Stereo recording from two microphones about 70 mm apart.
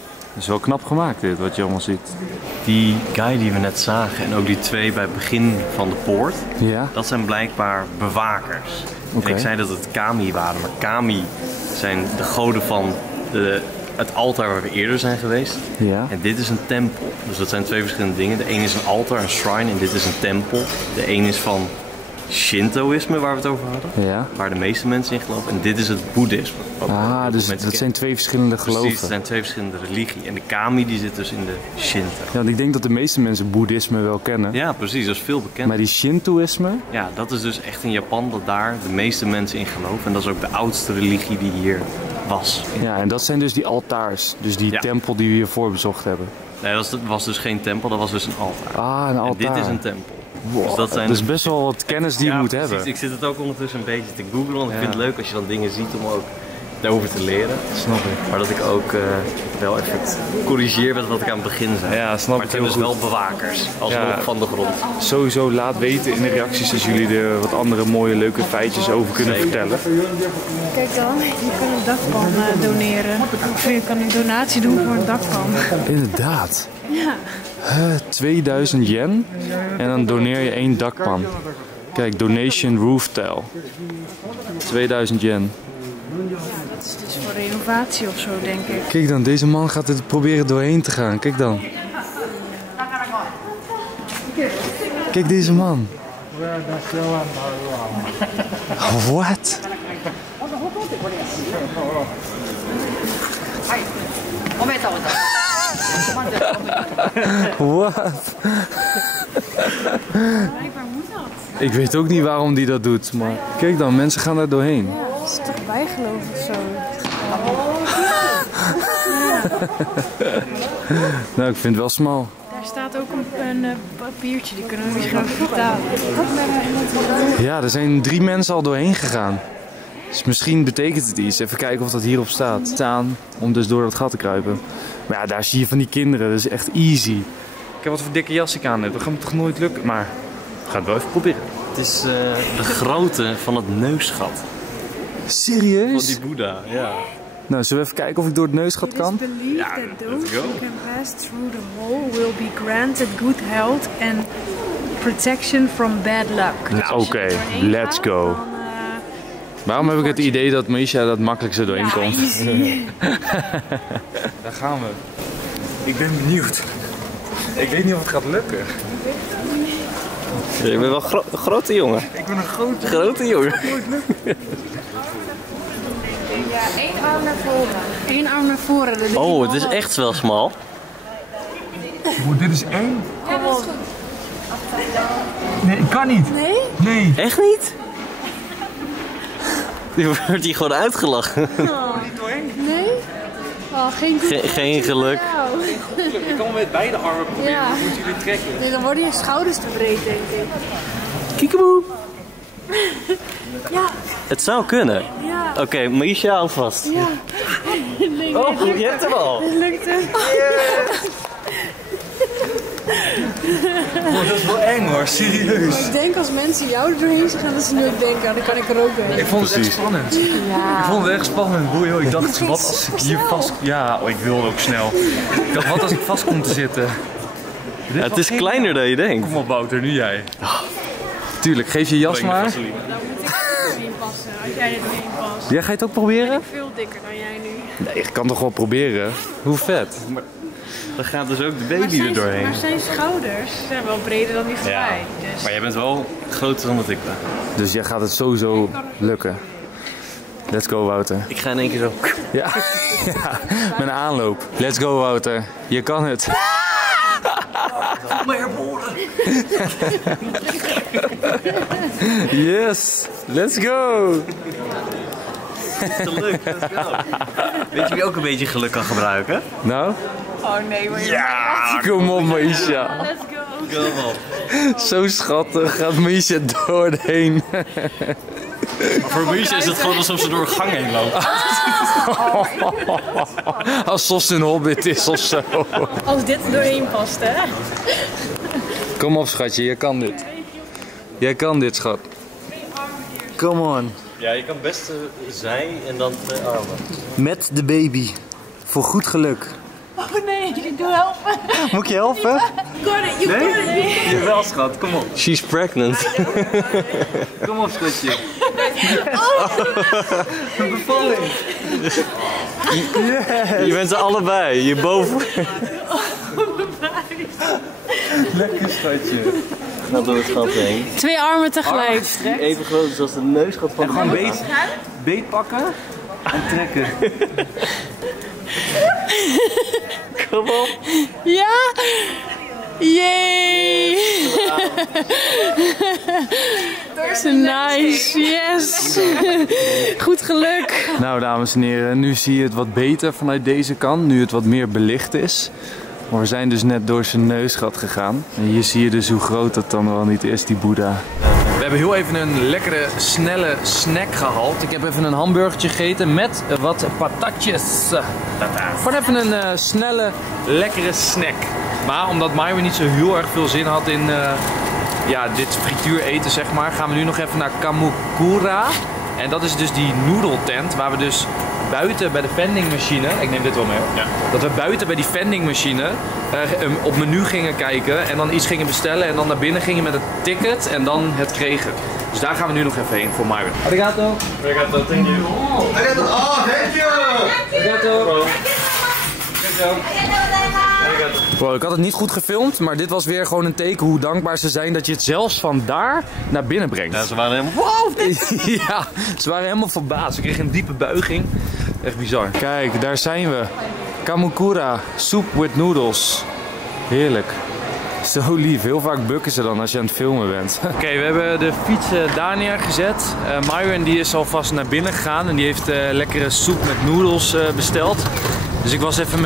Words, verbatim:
Het is wel knap gemaakt dit, wat je allemaal ziet. Die guy die we net zagen en ook die twee bij het begin van de poort, ja. dat zijn blijkbaar bewakers. Okay. En ik zei dat het kami waren, maar kami zijn de goden van de, het altaar waar we eerder zijn geweest. Ja. En dit is een tempel, dus dat zijn twee verschillende dingen. De een is een altaar, een shrine, en dit is een tempel. De een is van Shintoïsme, waar we het over hadden, ja. waar de meeste mensen in geloven. En dit is het boeddhisme. Ah, dus dat kennen. zijn twee verschillende geloven. Precies, het zijn twee verschillende religie. En de kami die zit dus in de Shinto. Ja, want ik denk dat de meeste mensen boeddhisme wel kennen. Ja, precies, dat is veel bekend. Maar die Shintoïsme? Ja, dat is dus echt in Japan dat daar de meeste mensen in geloven. En dat is ook de oudste religie die hier was. Ja, en dat zijn dus die altaars. Dus die ja. tempel die we hiervoor bezocht hebben. Nee, dat was dus geen tempel, dat was dus een altaar. Ah, een altaar. En dit is een tempel. Wow, dus dat zijn dus best wel wat kennis die ja, je moet precies. hebben. Ik zit het ook ondertussen een beetje te googlen, want ik ja. vind het leuk als je dan dingen ziet om ook daarover te leren. Snap ik. Maar dat ik ook uh, wel even corrigeer met wat ik aan het begin zei. Ja, snap maar het zijn dus wel bewakers, als ja. van de grond. Sowieso laat weten in de reacties als jullie er wat andere mooie leuke feitjes over kunnen Zeker. vertellen. Kijk dan, je kan een dakpan uh, doneren. Of je kan een donatie doen voor een dakpan. Inderdaad. Ja. Uh, tweeduizend yen en dan doneer je één dakpan. Kijk, donation roof tile. tweeduizend yen. Ja, dat is dus voor renovatie of zo, denk ik. Kijk dan, deze man gaat er proberen doorheen te gaan. Kijk dan. Kijk deze man. What? Wat? Blijkbaar moet dat. Ik weet ook niet waarom die dat doet, maar kijk dan, mensen gaan daar doorheen. Ja, dat is toch bijgeloof of zo. Nou, ik vind het wel smal. Daar staat ook een, een, een papiertje, die kunnen we misschien ook betalen. Ja, er zijn drie mensen al doorheen gegaan. Dus misschien betekent het iets. Even kijken of dat hierop staat. Staan om dus door dat gat te kruipen. Maar ja, daar zie je van die kinderen. Dat is echt easy. Kijk wat voor dikke jas ik aan heb. Dat gaat me toch nooit lukken. Maar we gaan het wel even proberen. Het is uh, de grootte van het neusgat. Serieus? Van die Boeddha, ja. Nou, zullen we even kijken of ik door het neusgat kan? It is believed ja, that those who can pass through the hole will be granted good health and protection from bad luck. Nou, oké, okay. let's go. Dan, uh, Waarom heb ik het idee dat Misha dat makkelijkst doorheen ja, komt? Daar gaan we. Ik ben benieuwd. Ik weet niet of het gaat lukken. Je bent wel een gro grote jongen. Ik ben een grote, grote jongen. Ja, één arm naar voren. Eén arm naar voren. Oh, het is echt wel smal. Oh, dit is één. Ja, dat is goed. Nee, ik kan niet. Nee? Nee. Echt niet? Die wordt hier gewoon uitgelachen. Oh. Nee? Oh, geen, Ge geen geluk. Ik kan met beide armen proberen, ja. Moet jullie trekken. Nee, dan worden je schouders te breed, denk ik. Kiekeboe. Ja. Het zou kunnen. Ja. Oké, okay, Misha, hou vast. Ja. Nee, oh, je lukt hebt hem al. Het lukt hem. Yes. Oh, dat is wel eng hoor, serieus. Ik denk als mensen jou er doorheen gaan, dat ze nu denken, ah, dan kan ik er ook doorheen. Ik vond het echt spannend. Ja. Ik vond het echt spannend. Boeio. Ik dacht, wat als ik hier vast... Ja, oh, ik wilde ook snel. Ik dacht, wat als ik vast kom te zitten. Ja, het is kleiner dan je denkt. Kom op Wouter, nu jij. Oh, tuurlijk, geef je jas maar. Nou moet ik erin passen, als jij er doorheen past. Jij ga je het ook proberen? Ben ik veel dikker dan jij nu. Nee, ik kan toch wel proberen. Hoe vet. Maar dan gaat dus ook de baby zijn, er doorheen. Maar zijn schouders zijn wel breder dan die van ja. mij. Dus. Maar jij bent wel groter dan dat ik ben. Dus jij gaat het sowieso lukken. Let's go Wouter. Ik ga in één keer zo. Ja, ja met een aanloop. Let's go Wouter. Je kan het. Meer boren. Yes, let's go. Geluk, let's go. Weet je wie ook een beetje geluk kan gebruiken? Nou? Oh nee, maar je ja, kom op Maisha. Let's go. Kom op. Zo schattig gaat Maisha doorheen. Voor Maisha is het gewoon alsof ze door een gang heen loopt. Alsof ze een hobbit is of zo. Als dit er doorheen past, hè? Kom op, schatje, je kan dit. Jij kan dit, schat. Come on. Ja, je kan best uh, zij en dan twee armen. Met de baby. Voor goed geluk. Oh nee, ik doe helpen. Moet ik je helpen? Ja. Got it, you nee? got it. Jawel, schat, kom op. She's pregnant. Kom op, schatje. Oh. Een bevalling. Yes. Je bent ze allebei, je boven. Lekker, schatje. Gaat door het gat heen. Twee armen tegelijk. Armen even groot als de neusgat van de gewoon beet, beet pakken en trekken. Kom op. Ja. Yay. So nice. Yes. Goed geluk. Nou dames en heren, nu zie je het wat beter vanuit deze kant. Nu het wat meer belicht is. Maar we zijn dus net door zijn neusgat gegaan. En hier zie je dus hoe groot dat dan wel niet is, die Boeddha. We hebben heel even een lekkere, snelle snack gehaald. Ik heb even een hamburgertje gegeten met wat patatjes. Gewoon even een uh, snelle, lekkere snack. Maar omdat Myra niet zo heel erg veel zin had in uh, ja, dit frituur eten, zeg maar, gaan we nu nog even naar Kamukura. En dat is dus die noedeltent waar we dus buiten bij de vendingmachine, ik neem dit wel mee hoor, ja. Dat we buiten bij die vendingmachine uh, op menu gingen kijken en dan iets gingen bestellen en dan naar binnen gingen met het ticket en dan het kregen. Dus daar gaan we nu nog even heen voor Myra. Arigato. Arigato, thank you. Arigato, oh, thank you. Arigato. Wow, ik had het niet goed gefilmd, maar dit was weer gewoon een teken hoe dankbaar ze zijn dat je het zelfs van daar naar binnen brengt. Ja, ze waren helemaal... Wow, ja, ze waren helemaal verbaasd. Ze kregen een diepe buiging. Echt bizar. Kijk, daar zijn we. Kamukura, soep with noodles. Heerlijk. Zo lief. Heel vaak bukken ze dan als je aan het filmen bent. Oké, okay, we hebben de fiets uh, daar neergezet. Uh, Myron die is alvast naar binnen gegaan en die heeft uh, lekkere soep met noodles uh, besteld. Dus ik was even met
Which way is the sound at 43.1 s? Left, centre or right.
Left.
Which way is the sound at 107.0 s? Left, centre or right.
Centre.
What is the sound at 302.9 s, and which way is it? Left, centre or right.
Chatter, centre.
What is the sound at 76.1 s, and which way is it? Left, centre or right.
Speech, left.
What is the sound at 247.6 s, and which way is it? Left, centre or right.
A man's voice, left.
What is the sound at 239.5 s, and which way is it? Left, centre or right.
Speech, centre.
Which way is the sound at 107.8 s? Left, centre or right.
Left.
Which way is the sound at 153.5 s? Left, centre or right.
Centre.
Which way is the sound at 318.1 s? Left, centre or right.
Left.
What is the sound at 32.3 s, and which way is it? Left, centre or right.
Speech, left.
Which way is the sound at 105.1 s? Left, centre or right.
Centre.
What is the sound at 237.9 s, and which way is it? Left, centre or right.
Speech, centre.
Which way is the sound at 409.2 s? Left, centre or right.
Left.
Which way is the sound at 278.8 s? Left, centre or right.
Centre.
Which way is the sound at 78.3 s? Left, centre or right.
Centre.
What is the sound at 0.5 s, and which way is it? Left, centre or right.
Speech, centre.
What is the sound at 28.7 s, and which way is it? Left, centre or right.
Speech, centre.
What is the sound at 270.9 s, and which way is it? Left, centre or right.
Speech, centre.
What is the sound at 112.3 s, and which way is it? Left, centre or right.
Speech, left.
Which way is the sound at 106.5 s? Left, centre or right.
Left.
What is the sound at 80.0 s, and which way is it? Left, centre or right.
Speech, centre.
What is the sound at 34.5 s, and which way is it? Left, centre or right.
Speech, centre.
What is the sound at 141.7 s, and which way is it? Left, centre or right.
Speech, left.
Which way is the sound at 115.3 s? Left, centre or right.
Left.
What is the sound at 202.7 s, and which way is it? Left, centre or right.
Speech, right.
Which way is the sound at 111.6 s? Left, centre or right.
Centre.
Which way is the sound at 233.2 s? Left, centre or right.
Left.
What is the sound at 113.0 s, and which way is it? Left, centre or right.
Speech, centre.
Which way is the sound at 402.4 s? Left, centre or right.
Centre.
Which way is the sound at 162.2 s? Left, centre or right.
Left.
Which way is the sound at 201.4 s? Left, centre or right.
Centre.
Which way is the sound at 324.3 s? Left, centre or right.
Centre.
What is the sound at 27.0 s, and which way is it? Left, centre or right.
Speech, left.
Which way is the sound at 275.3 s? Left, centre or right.
Centre.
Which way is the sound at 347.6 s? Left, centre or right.
Centre.